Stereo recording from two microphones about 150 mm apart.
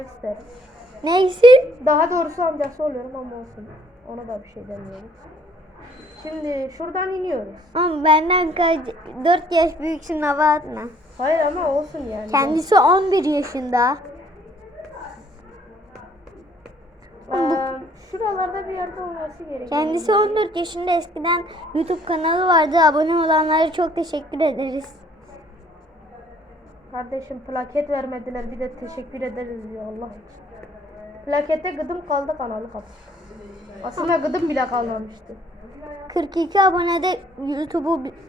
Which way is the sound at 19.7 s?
25° right (ahead or behind).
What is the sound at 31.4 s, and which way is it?
A child's voice, 25° right (ahead or behind).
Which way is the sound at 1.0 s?
30° right (ahead or behind).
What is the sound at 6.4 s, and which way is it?
A woman's voice, 25° right (ahead or behind).